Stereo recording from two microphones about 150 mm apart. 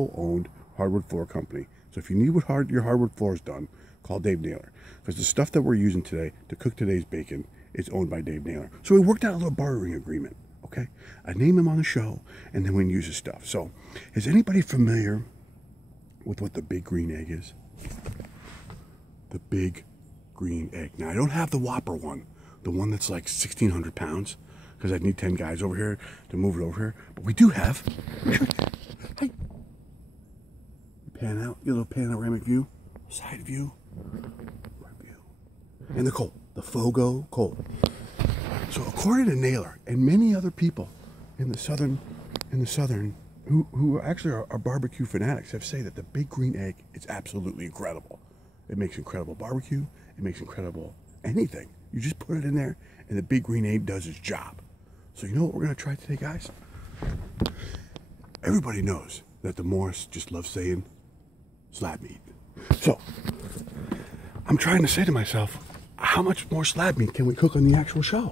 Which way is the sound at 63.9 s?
Centre (ahead or behind).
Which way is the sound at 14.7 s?
15° right (ahead or behind).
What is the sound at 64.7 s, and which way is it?
Speech, 5° right (ahead or behind).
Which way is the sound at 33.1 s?
50° left (ahead or behind).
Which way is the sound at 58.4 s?
Centre (ahead or behind).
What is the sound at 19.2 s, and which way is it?
Speech, 5° right (ahead or behind).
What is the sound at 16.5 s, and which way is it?
Speech, 5° right (ahead or behind).